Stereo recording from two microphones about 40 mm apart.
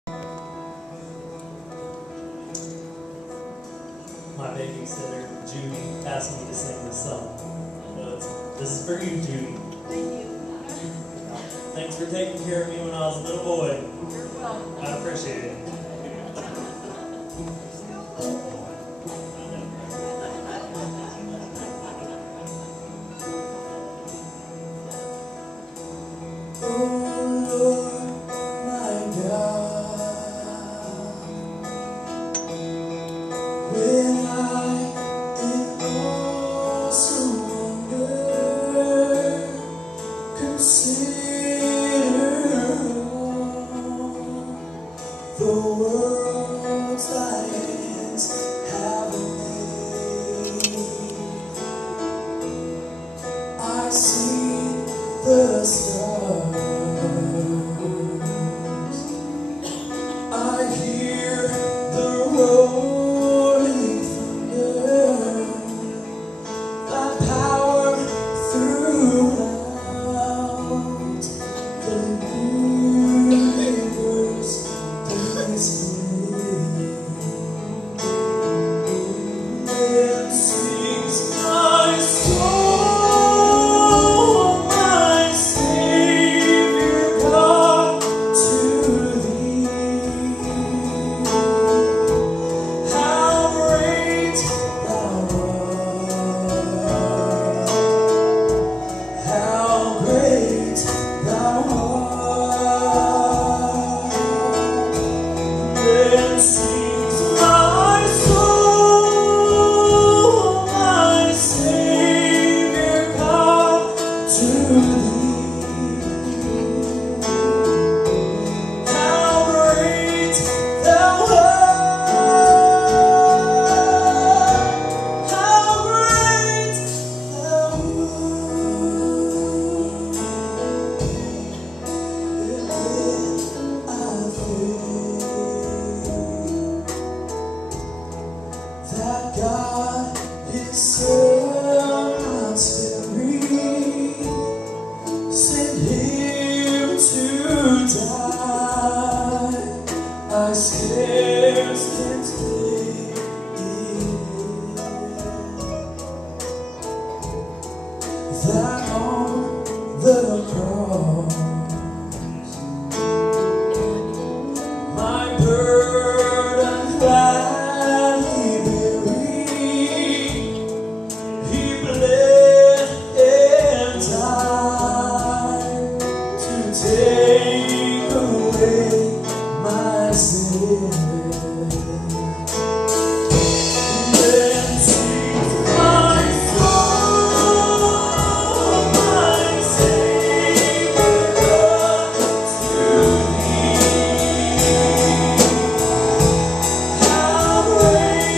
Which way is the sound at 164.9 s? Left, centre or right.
Centre.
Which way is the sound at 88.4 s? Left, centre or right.
Centre.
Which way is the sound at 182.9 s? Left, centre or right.
Centre.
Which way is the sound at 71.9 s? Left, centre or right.
Centre.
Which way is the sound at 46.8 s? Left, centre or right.
Centre.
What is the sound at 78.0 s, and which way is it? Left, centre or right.
Music, centre.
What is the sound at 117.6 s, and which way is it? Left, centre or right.
Music, centre.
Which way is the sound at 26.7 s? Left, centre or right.
Centre.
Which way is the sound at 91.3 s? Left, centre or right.
Centre.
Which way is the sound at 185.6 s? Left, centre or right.
Centre.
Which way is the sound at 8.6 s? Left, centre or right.
Centre.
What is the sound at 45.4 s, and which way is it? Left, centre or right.
Music, left.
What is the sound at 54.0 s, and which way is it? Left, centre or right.
Music, centre.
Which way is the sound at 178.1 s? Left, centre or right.
Centre.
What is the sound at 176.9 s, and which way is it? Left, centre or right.
Music, centre.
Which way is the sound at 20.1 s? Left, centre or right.
Centre.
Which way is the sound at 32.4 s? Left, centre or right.
Centre.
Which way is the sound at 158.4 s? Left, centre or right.
Centre.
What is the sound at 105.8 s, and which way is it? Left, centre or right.
Music, centre.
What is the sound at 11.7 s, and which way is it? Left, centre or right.
Speech, centre.